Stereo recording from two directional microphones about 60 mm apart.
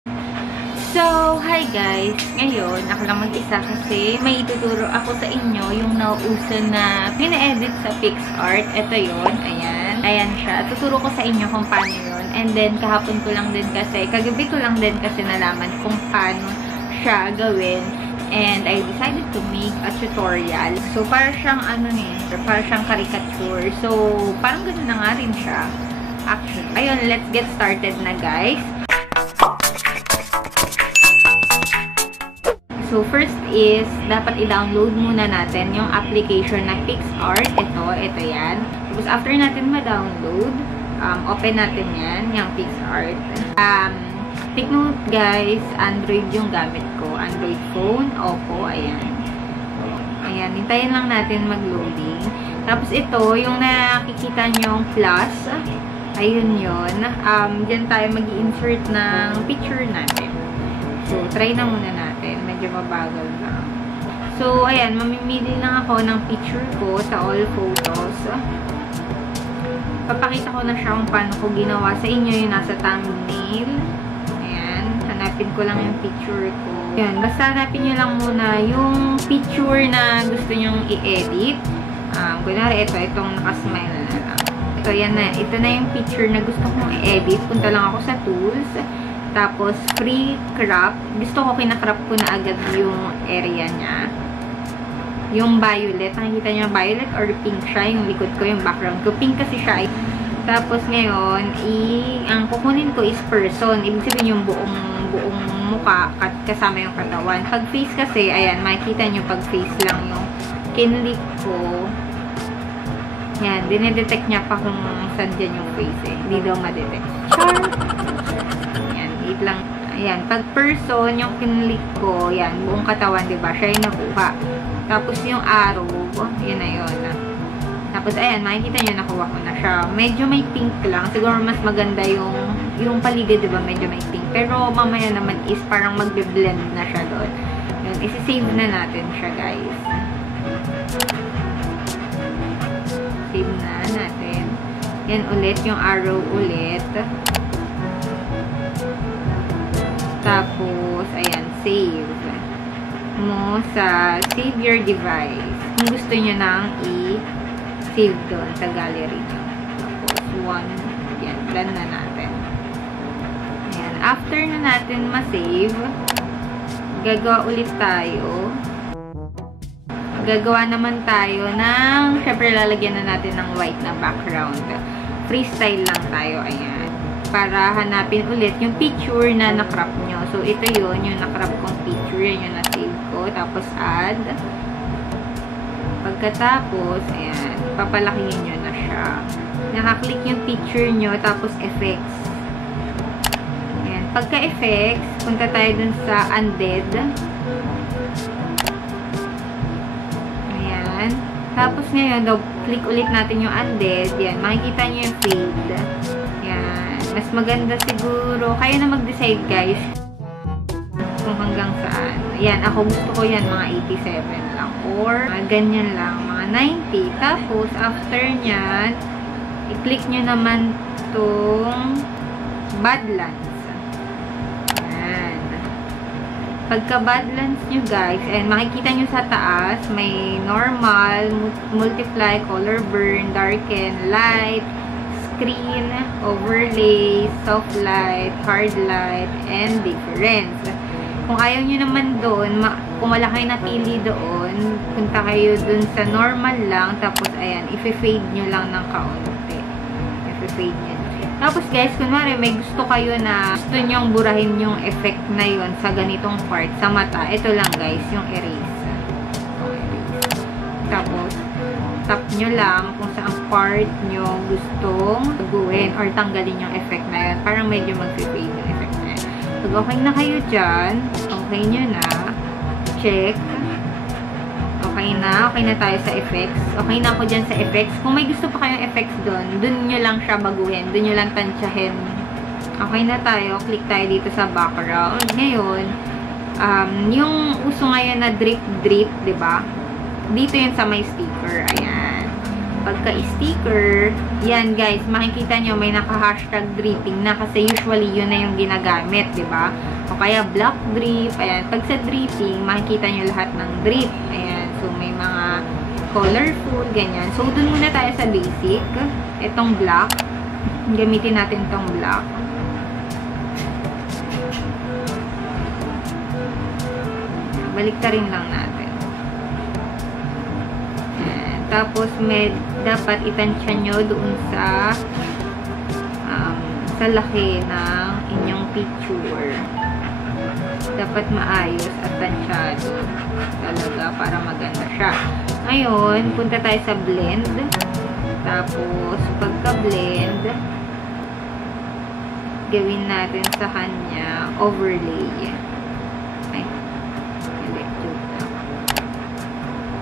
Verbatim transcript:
So, hi guys! Ngayon, ako lang mag-isa kasi may ituturo ako sa inyo yung nauuso na pina-edit sa PicsArt. Ito yun. Ayan. Ayan siya. Tuturo ko sa inyo kung paano yun. And then, kahapon ko lang din kasi, kagabi ko lang din kasi nalaman kung paano siya gawin. And I decided to make a tutorial. So, para siyang ano eh, para siyang caricature. So, parang gano'n na nga rin siya. Actually. Ayun, let's get started na guys. So, first is, dapat i-download muna natin yung application na PicsArt. Ito, ito yan. Tapos, after natin ma-download, um, open natin yan, yung PicsArt. Um, take note, guys, Android yung gamit ko. Android phone, Oppo, ayan. Ayan, hintayin lang natin mag-loading. Tapos, ito, yung nakikita nyong plus, ayun yun. Um, dyan tayo mag-i-insert ng picture natin. So, try na muna natin. Medyo mabagal lang. So, ayan. Mamimili lang ako ng picture ko sa all photos. Papakita ko na siya kung paano ko ginawa sa inyo yung nasa thumbnail. Ayan. Hanapin ko lang yung picture ko. Ayan. Basta hanapin nyo lang muna yung picture na gusto nyong i-edit. Um, kunwari, ito. Itong nakasmile na lang. Ito, yan na. Ito na yung picture na gusto kong i-edit. Punta lang ako sa tools. Tapos, free crop. Gusto ko kinakrop ko na agad yung area niya. Yung violet. Nakikita niyo violet or pink siya. Yung likod ko, yung background ko. Pink kasi siya. Tapos, ngayon, i ang kukunin ko is person. Ibig sabihin yung buong, buong mukha kasama yung katawan. Pag face kasi, ayan, makikita niyo pag face lang yung kinlik ko. Yan, dinedetect niya pa kung saan dyan yung face eh. Hindi daw madetect. Char! lang. Ayan. Pag person, yung kinlik ko, yan, buong katawan, diba? Siya yung nakuha. Tapos yung arrow, yun na yun. Tapos, ayan, makikita nyo, nakuha ko na siya. Medyo may pink lang. Siguro mas maganda yung, yung paligid, diba? Medyo may pink. Pero, mamaya naman is parang magbe-blend na siya doon. Yun, isi-save na natin siya, guys. Save na natin. Yan ulit, yung arrow ulit. Tapos, ayan, save mo sa save your device. Kung gusto nyo nang i-save doon sa gallery nyo. Tapos, one, yan, done na natin. Ayan, after na natin ma-save, gagawa ulit tayo. Gagawa naman tayo ng, syempre, lalagyan na natin ng white na background. Freestyle lang tayo, ayan. Para hanapin ulit yung picture na nakrop nyo. So, ito yun, yung nakrop kong picture. Yan yung na-save ko. Tapos, add. Pagkatapos, ayan, papalakihin nyo na siya. Nakaklik yung picture nyo, tapos effects. Ayan, pagka-effects, punta tayo dun sa undead. Ayan. Tapos ngayon, click ulit natin yung undead. Ayan, makikita nyo yung fade. Ayan. Mas maganda siguro. Kayo na mag-decide, guys. Kung hanggang saan. Ayan, ako gusto ko yan, mga eighty-seven lang. Or, mga ganyan lang, mga ninety. Tapos, after nyan, i-click nyo naman itong Badlands. Ayan. Pagka Badlands nyo, guys, and makikita nyo sa taas, may normal, multiply, color burn, darken, light, screen, overlay, soft light, hard light, and difference. Kung ayaw nyo naman doon, kung wala kayo napili doon, punta kayo doon sa normal lang, tapos ayan, i-fade nyo lang ng kaunti. I-fade nyo lang. Tapos guys, kunwari may gusto kayo na gusto nyong burahin yung effect na yun sa ganitong part, sa mata. Ito lang guys, yung erase. erase. Tapos, tap nyo lang kung saan part nyo gustong baguhin or tanggalin yung effect na yun. Parang medyo mag-fade yung effect na yun. Pag okay na kayo dyan, okay nyo na, check. Okay na, okay na tayo sa effects. Okay na ako dyan sa effects. Kung may gusto pa kayong effects doon, doon nyo lang siya baguhin. Doon nyo lang tansyahin. Okay na tayo, click tayo dito sa background. Ngayon, um, yung uso ngayon na drip-drip, diba? Dito yun sa may sticker. Ayan. Pagka-sticker, yan guys, makikita nyo may naka-hashtag dripping na kasi usually yun na yung ginagamit, diba? O kaya black drip, ayan. Pag sa dripping, makikita nyo lahat ng drip. Ayan. So, may mga colorful, ganyan. So, dun muna tayo sa basic. Itong black. Gamitin natin itong black. Baliktarin lang natin. Tapos, may dapat itansya nyo doon sa um, sa laki ng inyong picture. Dapat maayos at tansyado talaga para maganda siya. Ngayon, punta tayo sa blend. Tapos, pagka-blend, gawin natin sa kanya overlay.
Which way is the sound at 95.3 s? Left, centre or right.
Right.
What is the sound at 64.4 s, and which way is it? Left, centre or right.
Speech, right.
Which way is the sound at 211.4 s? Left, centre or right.
Right.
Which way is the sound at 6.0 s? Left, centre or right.
Right.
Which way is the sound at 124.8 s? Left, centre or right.
Right.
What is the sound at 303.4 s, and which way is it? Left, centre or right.
Vehicle, right.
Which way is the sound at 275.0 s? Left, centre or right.
Right.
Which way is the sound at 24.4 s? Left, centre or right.
Right.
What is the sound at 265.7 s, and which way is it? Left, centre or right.
A woman's voice, right.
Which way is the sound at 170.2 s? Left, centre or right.
Right.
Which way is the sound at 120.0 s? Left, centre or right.
Right.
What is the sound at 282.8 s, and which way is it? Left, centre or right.
A woman's voice, right.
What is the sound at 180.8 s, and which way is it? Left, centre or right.
A woman's voice, right.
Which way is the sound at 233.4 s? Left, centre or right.
Right.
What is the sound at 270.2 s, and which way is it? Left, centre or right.
A woman's voice, right.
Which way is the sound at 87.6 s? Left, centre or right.
Right.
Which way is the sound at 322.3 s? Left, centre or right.
Right.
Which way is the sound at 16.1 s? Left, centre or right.
Right.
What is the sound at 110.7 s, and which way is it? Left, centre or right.
Speech, right.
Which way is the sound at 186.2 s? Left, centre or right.
Right.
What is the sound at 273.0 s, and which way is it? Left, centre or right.
A woman's voice, right.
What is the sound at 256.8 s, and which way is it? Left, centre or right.
A woman's voice, right.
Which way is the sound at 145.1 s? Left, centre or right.
Right.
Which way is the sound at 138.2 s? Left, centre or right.
Right.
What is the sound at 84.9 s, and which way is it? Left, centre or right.
Speech, right.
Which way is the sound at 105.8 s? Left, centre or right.
Right.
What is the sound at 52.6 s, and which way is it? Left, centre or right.
Speech, right.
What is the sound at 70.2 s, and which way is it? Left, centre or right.
A woman's voice, right.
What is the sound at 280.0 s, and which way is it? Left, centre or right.
A woman's voice, right.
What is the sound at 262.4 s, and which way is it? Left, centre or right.
A woman's voice, right.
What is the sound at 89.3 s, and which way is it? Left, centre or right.
Speech, right.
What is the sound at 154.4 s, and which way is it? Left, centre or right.
Speech, right.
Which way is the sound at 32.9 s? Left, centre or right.
Right.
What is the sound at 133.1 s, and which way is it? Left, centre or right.
A woman's voice, right.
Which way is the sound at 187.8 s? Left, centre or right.
Right.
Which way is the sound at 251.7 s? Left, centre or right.
Right.